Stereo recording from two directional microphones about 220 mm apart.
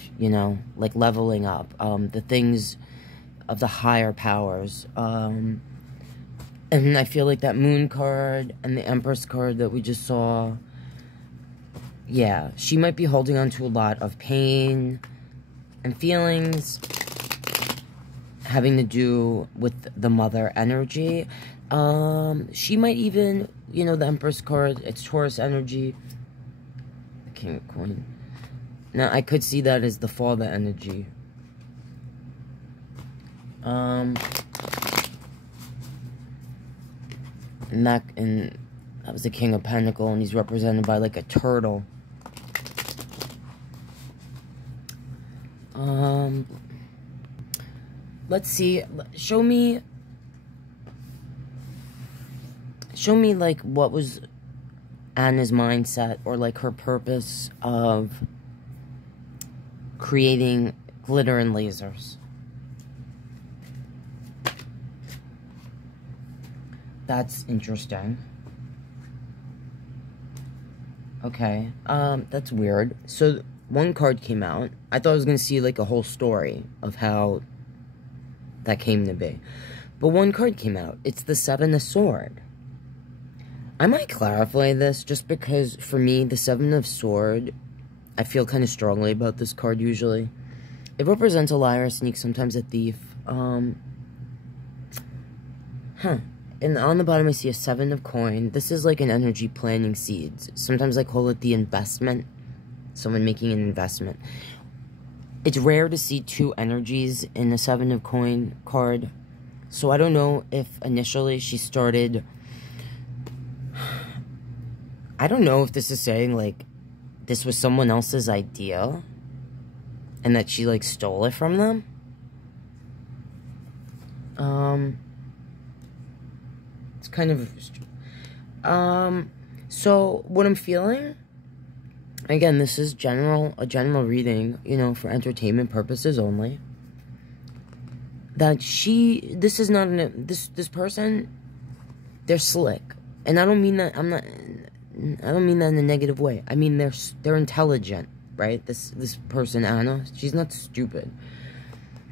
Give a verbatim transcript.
you know, like leveling up, um, the things of the higher powers. Um, and I feel like that Moon card and the Empress card that we just saw, yeah, she might be holding on to a lot of pain and feelings having to do with the mother energy. Um, she might even, you know, the Empress card, it's Taurus energy. The King of Coins. Now, I could see that as the father energy. Um, and that, and that was the King of Pentacles, and he's represented by, like, a turtle. Um, let's see, show me, show me, like, what was Anna's mindset, or, like, her purpose of creating glitter and lasers. That's interesting. Okay, um, that's weird. So, one card came out. I thought I was going to see, like, a whole story of how that came to be. But one card came out. It's the Seven of Swords. I might clarify this just because, for me, the Seven of Swords, I feel kind of strongly about this card usually. It represents a liar, a sneak, sometimes a thief. Um, huh. And on the bottom I see a Seven of Coins. This is like an energy planting seeds. Sometimes I call it the investment. Someone making an investment. It's rare to see two energies in the Seven of Coins card. So I don't know if initially she started... I don't know if this is saying, like, this was someone else's idea, and that she, like, stole it from them. Um, it's kind of, um, so, what I'm feeling, again, this is general, a general reading, you know, for entertainment purposes only, that she, this is not, an, this, this person, they're slick, and I don't mean that, I'm not... I don't mean that in a negative way. I mean, they're they're intelligent, right? This this person, Anna, she's not stupid.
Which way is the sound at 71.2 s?
45° left (ahead or behind).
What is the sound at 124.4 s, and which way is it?
Speech, 50° left (ahead or behind).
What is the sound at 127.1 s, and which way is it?
Speech, 50° left (ahead or behind).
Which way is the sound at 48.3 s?
45° left (ahead or behind).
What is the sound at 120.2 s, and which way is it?
Speech, 40° left (ahead or behind).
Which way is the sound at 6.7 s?
40° left (ahead or behind).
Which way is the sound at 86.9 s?
40° left (ahead or behind).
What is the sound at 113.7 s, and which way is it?
Gasp, 40° left (ahead or behind).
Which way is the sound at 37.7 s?
35° left (ahead or behind).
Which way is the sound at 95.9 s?
45° left (ahead or behind).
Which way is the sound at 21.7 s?
45° left (ahead or behind).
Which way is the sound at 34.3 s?
10° left (ahead or behind).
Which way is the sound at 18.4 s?
45° left (ahead or behind).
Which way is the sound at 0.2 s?
40° left (ahead or behind).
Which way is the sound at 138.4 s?
45° left (ahead or behind).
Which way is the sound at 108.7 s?
35° left (ahead or behind).